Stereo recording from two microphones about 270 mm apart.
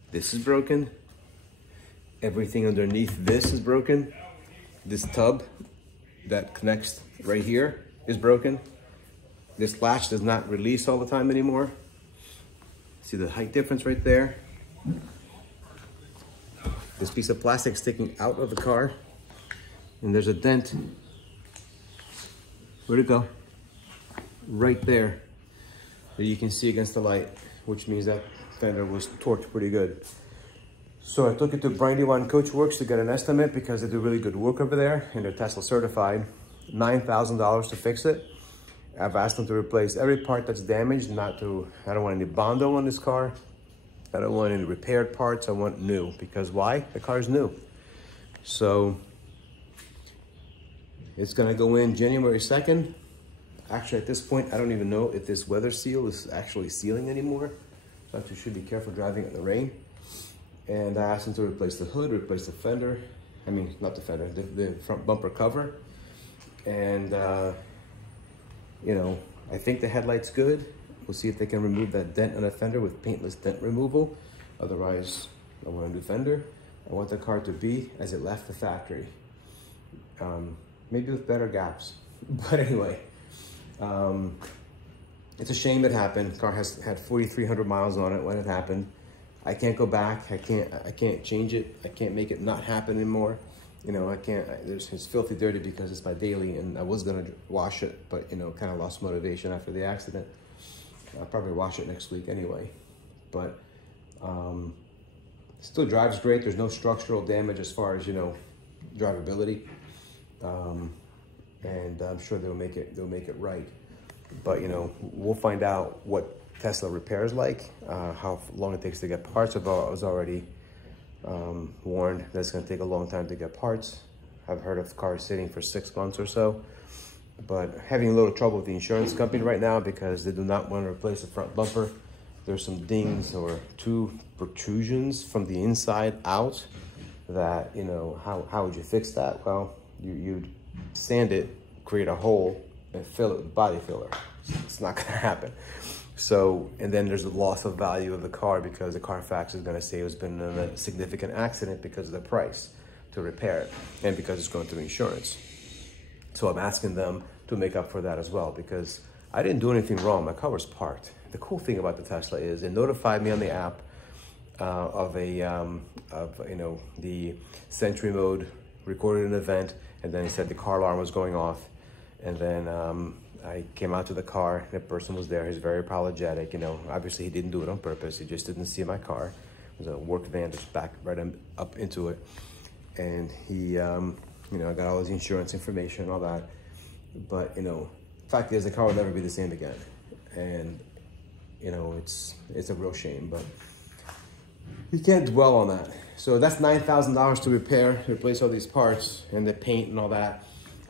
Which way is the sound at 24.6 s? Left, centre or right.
Centre.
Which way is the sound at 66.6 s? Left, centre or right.
Centre.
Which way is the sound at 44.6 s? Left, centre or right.
Centre.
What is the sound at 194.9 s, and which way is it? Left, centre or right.
A man's voice, centre.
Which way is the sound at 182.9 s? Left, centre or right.
Centre.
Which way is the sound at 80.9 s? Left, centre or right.
Centre.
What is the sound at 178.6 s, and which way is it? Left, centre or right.
Speech, centre.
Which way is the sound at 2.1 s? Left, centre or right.
Centre.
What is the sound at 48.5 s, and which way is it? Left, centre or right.
Speech, centre.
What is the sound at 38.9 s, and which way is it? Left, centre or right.
Speech, centre.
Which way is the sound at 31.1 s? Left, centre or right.
Centre.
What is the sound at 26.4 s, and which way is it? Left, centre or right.
Speech, centre.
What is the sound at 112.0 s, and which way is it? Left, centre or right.
Speech, centre.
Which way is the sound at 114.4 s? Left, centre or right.
Centre.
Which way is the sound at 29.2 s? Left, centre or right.
Centre.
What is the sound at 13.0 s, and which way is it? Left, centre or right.
Speech, centre.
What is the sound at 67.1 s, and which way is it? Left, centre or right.
A man's voice, centre.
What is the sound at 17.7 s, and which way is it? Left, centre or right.
Speech, centre.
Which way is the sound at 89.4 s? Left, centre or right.
Centre.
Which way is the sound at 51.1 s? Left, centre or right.
Centre.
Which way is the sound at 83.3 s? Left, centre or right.
Centre.